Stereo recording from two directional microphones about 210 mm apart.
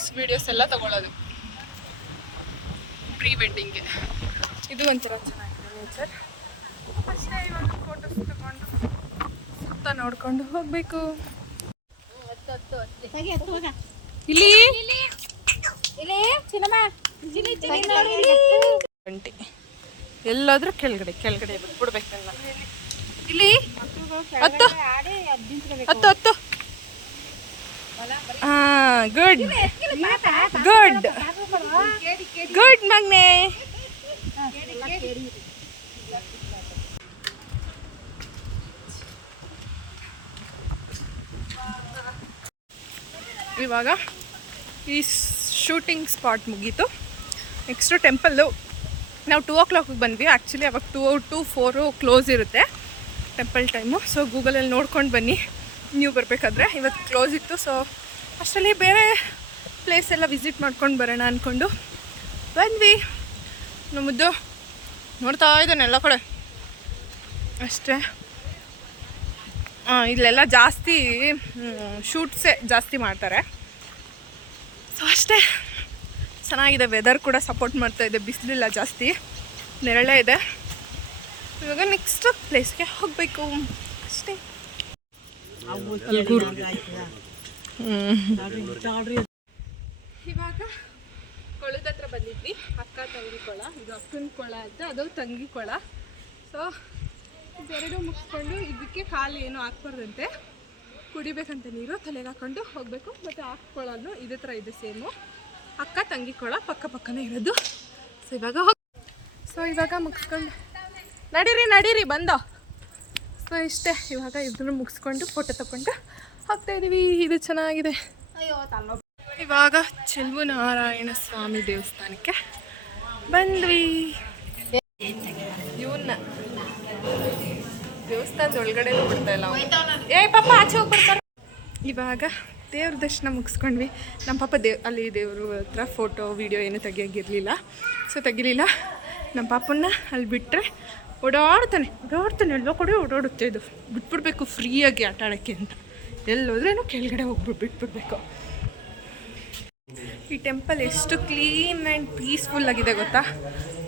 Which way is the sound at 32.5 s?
10° left (ahead or behind).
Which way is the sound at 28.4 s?
10° left (ahead or behind).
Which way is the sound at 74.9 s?
5° left (ahead or behind).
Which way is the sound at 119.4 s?
5° left (ahead or behind).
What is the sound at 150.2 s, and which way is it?
Speech, 5° left (ahead or behind).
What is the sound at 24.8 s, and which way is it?
Speech, 35° right (ahead or behind).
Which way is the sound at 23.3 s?
5° left (ahead or behind).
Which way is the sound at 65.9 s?
10° left (ahead or behind).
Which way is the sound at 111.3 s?
5° right (ahead or behind).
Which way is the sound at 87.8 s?
5° left (ahead or behind).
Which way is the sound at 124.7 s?
30° left (ahead or behind).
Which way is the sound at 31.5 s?
40° right (ahead or behind).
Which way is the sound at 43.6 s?
5° left (ahead or behind).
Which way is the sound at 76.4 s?
10° left (ahead or behind).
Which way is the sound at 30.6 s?
10° left (ahead or behind).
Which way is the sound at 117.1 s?
Centre (ahead or behind).